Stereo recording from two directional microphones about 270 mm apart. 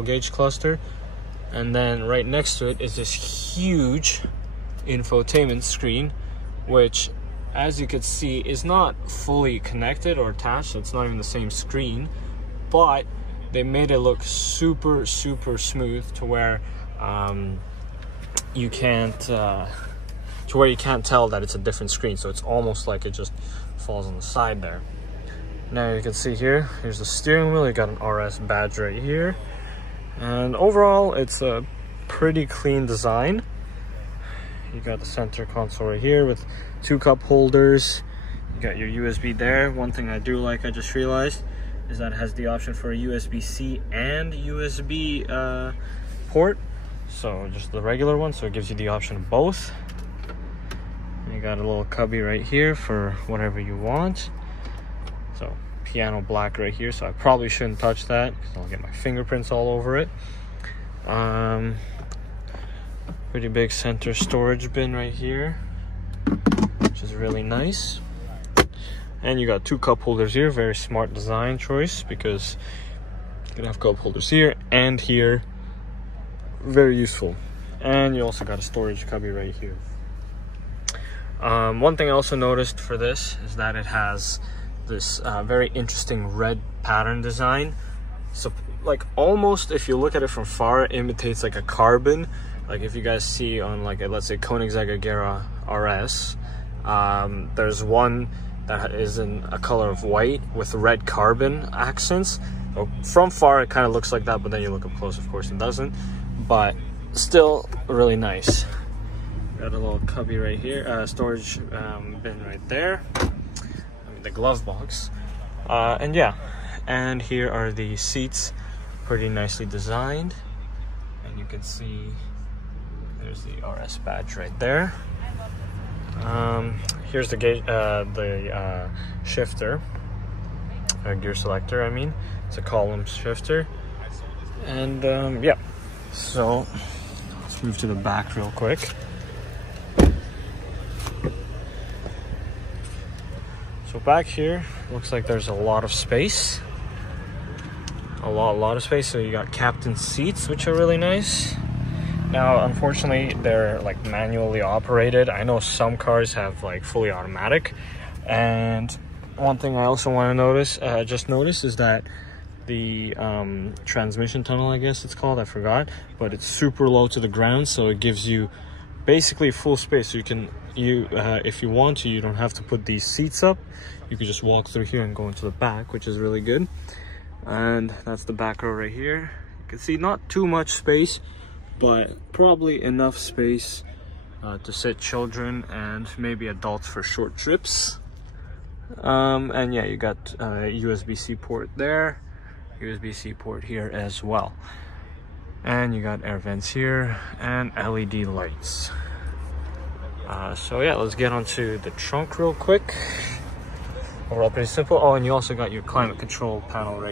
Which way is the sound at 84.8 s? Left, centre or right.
Centre.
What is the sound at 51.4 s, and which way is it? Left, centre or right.
Speech, centre.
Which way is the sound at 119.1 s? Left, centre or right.
Centre.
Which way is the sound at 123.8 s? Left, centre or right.
Centre.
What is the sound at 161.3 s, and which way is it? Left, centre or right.
Speech, centre.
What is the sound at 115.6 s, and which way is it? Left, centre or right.
Speech, centre.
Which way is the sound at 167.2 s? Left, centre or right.
Centre.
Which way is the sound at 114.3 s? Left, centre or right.
Centre.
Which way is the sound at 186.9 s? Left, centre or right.
Centre.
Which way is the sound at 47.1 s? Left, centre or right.
Centre.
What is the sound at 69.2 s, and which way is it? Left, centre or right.
Speech, centre.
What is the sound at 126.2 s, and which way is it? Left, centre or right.
Speech, centre.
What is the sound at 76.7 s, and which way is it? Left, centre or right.
Speech, centre.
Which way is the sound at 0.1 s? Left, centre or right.
Right.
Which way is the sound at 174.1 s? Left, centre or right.
Left.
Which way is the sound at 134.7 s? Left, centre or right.
Centre.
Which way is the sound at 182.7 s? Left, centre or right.
Left.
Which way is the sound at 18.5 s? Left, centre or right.
Right.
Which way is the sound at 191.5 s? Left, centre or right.
Centre.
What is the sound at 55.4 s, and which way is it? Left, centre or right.
Speech, centre.